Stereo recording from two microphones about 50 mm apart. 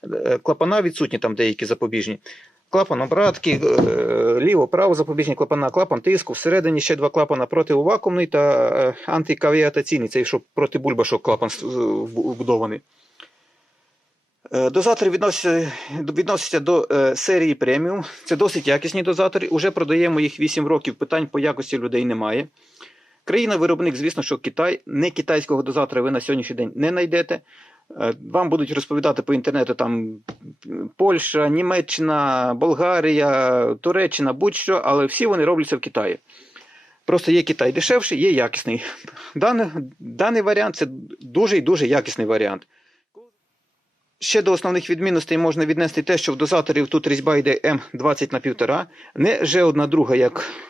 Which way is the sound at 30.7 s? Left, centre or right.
Right.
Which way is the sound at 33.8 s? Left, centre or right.
Right.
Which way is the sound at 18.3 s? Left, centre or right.
Centre.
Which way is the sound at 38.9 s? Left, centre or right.
Centre.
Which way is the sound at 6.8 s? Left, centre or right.
Centre.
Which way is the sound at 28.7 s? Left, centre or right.
Centre.